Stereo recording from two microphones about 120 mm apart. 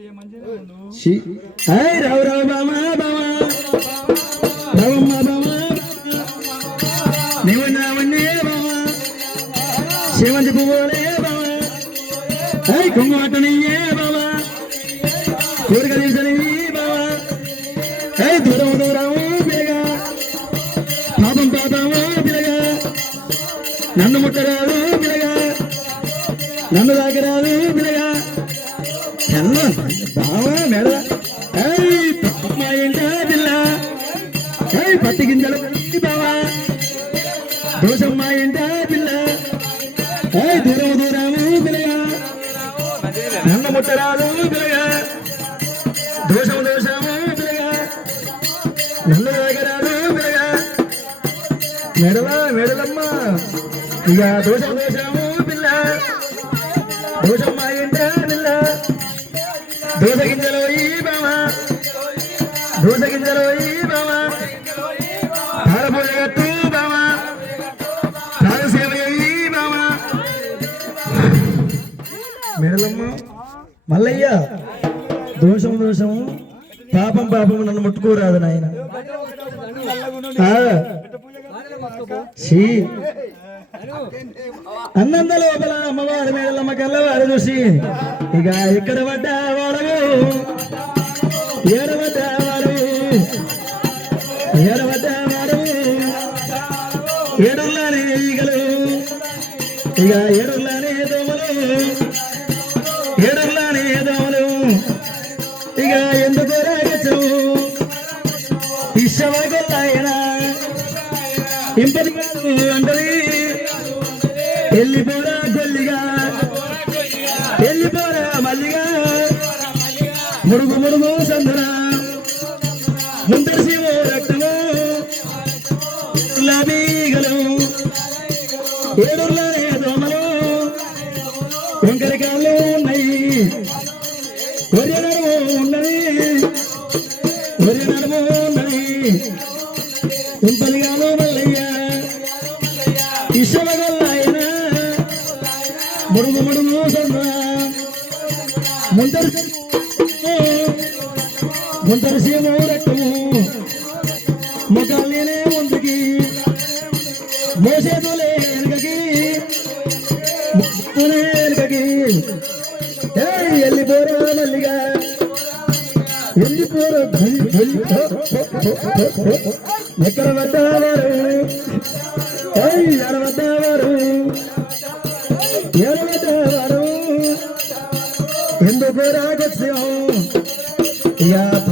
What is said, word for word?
हाय राव राव बामा बामा राव बामा निवनावने बामा शेवंत पुवोले बामा हाय कुंवाटनिये बामा कोरगदिसनी बामा हाय दूरम दूरम बेगा पापम पापम बेगा नन्नु मुट्टरादु बेगा नन्नु दाकरादु बेगा चलो बावा मेरा hey papa inda dilla hey patti ginjalu bawa dosamma inda dilla hey duram duramu bilaya nanna muttaralu bilaya dosam dosamu bilaya nanna dagaralu bilaya medala medalamma iga dosam dosamu bilaya dosamma inda dilla dosa ginjalu bawa dosa ginjalu bawa harapure tu bawa har sevai bawa medalamma mallayya dosam dosam papam papam nannu muttukoradu nayana ha si అన్నంద లోపల అమ్మవారి మేడలమ్మ కళ్ళవారు చూసి ఇక ఇక్కడ పడ్డా వాడవు ఏడబడ్డా వాడవు ఏడబడ్డా వాడవు ఏడుల్లానే ఈగలు ఇక ఏడుల్లానే దోమలు ఏడుల్లానే దోమలు ఇక ఎందుకు రాగచ్చు ఇష్టమగొల్లాయనా ఇంపది కాదు అంటది ఎల్లిపోరా కొల్లిగా ఎల్లిపోరా మల్లిగా ముడుగు ముడుగు సందున ముందరి ఓ రక్తము లాబీగలు ఏడుల్లానే దోమలు వంకరకాలు ఉన్నాయి ఒరి నడుము ఉన్నది ఒరి నడుము ఉన్నది ఇంపదిగాను మల్లయ్య ఇష్టమగొల్లాయన ముడుగు ముడుగు సందున ముందరి ముందరి సీము రక్తము ముఖాలేనే ముందుకి మోసేదులే వెనుకకి ముక్కునే వెనుకకి వెళ్ళిపోరా మల్లిగా వెళ్ళిపోరా ఎక్కడ పడ్డావారు ఎడబడ్డావారు ఎడబడ్డావారు ఎందుకు రాగస్యం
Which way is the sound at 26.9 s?
10° right (ahead or behind).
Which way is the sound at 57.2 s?
25° right (ahead or behind).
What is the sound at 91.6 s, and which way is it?
Music, centre (ahead or behind).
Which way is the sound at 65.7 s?
5° right (ahead or behind).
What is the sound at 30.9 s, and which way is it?
Music, 15° right (ahead or behind).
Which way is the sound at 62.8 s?
10° right (ahead or behind).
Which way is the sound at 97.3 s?
5° left (ahead or behind).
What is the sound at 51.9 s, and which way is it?
Speech, 25° right (ahead or behind).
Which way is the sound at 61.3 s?
30° right (ahead or behind).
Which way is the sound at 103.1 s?
Centre (ahead or behind).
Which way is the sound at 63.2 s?
Centre (ahead or behind).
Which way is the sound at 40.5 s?
Centre (ahead or behind).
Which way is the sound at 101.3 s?
5° left (ahead or behind).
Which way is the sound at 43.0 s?
Centre (ahead or behind).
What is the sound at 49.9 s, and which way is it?
Music, centre (ahead or behind).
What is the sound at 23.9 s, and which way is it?
Music, 10° right (ahead or behind).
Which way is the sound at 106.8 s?
20° right (ahead or behind).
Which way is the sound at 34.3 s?
15° right (ahead or behind).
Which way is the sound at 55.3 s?
10° right (ahead or behind).